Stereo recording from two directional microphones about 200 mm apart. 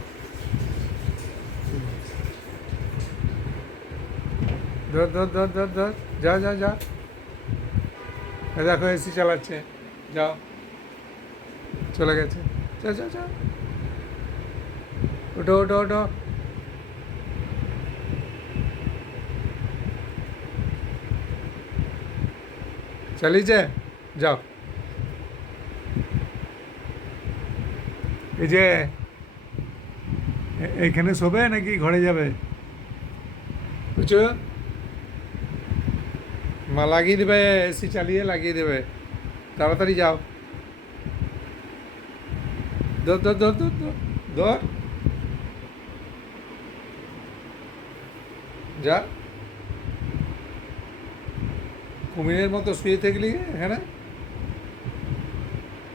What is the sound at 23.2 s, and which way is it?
Speech, 20° left (ahead or behind).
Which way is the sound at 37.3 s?
20° left (ahead or behind).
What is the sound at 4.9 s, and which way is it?
Speech, 10° left (ahead or behind).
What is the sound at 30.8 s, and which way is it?
A man's voice, 5° left (ahead or behind).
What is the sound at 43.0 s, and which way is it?
Speech, 25° left (ahead or behind).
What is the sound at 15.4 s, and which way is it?
Speech, 20° left (ahead or behind).